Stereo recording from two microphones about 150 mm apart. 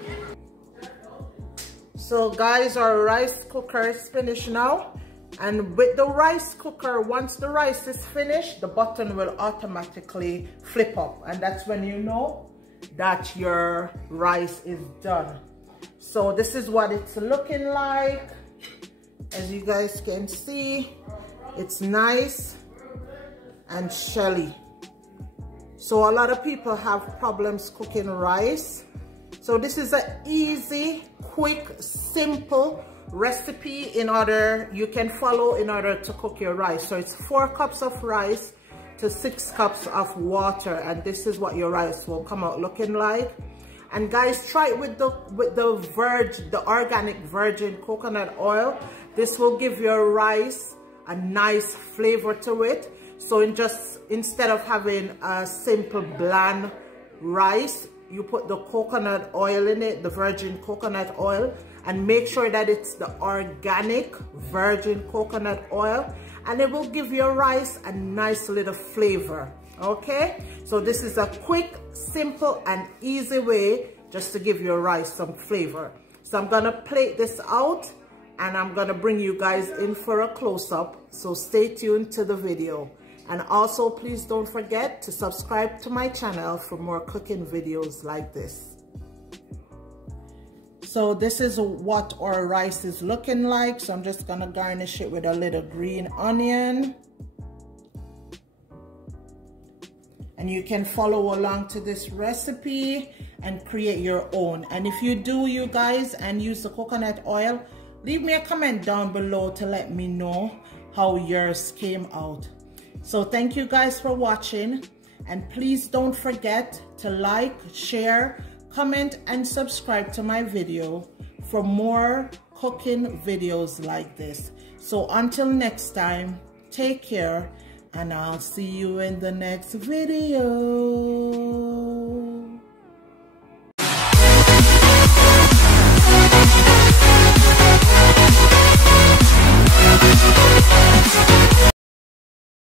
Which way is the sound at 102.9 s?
45° right (ahead or behind).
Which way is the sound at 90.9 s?
40° right (ahead or behind).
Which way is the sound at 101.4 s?
60° right (ahead or behind).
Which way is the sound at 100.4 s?
50° right (ahead or behind).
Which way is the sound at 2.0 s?
20° right (ahead or behind).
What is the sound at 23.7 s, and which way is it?
Music, 20° right (ahead or behind).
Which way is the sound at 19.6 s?
20° right (ahead or behind).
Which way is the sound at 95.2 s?
50° right (ahead or behind).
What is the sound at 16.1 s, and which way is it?
A woman's voice, 15° left (ahead or behind).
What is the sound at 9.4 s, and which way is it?
Speech, centre (ahead or behind).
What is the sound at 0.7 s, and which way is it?
Music, centre (ahead or behind).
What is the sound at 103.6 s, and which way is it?
Speech, 50° right (ahead or behind).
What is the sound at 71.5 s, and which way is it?
A woman's voice, 15° right (ahead or behind).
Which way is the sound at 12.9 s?
10° left (ahead or behind).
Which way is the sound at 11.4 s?
15° left (ahead or behind).